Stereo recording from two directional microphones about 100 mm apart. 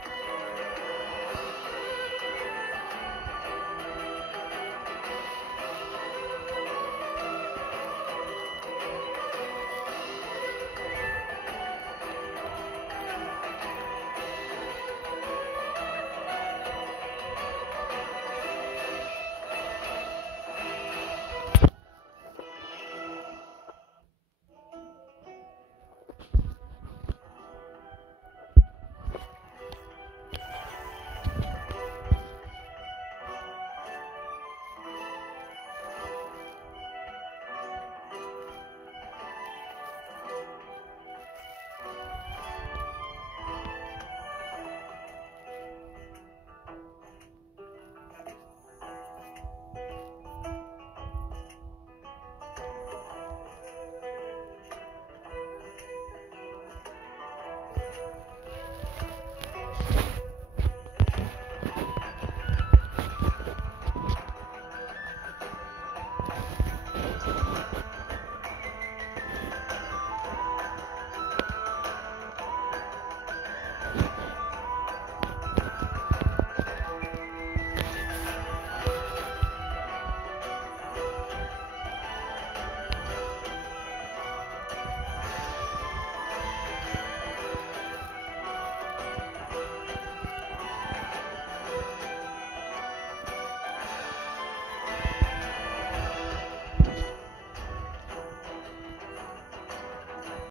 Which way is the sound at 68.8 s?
35° right (ahead or behind).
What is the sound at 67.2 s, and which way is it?
Music, 35° right (ahead or behind).